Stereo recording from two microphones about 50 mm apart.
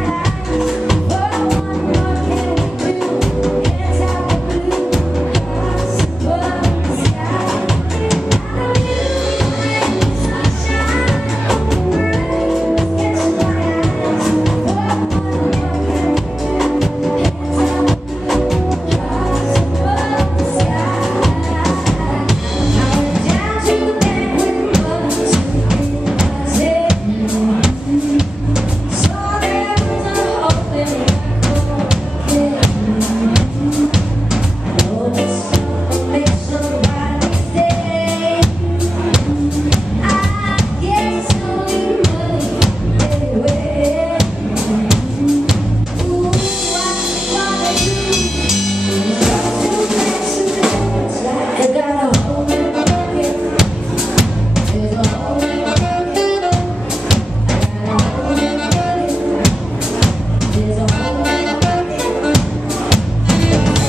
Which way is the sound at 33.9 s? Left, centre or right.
Centre.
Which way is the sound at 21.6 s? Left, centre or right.
Centre.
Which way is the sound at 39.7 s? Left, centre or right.
Centre.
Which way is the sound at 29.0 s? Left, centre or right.
Centre.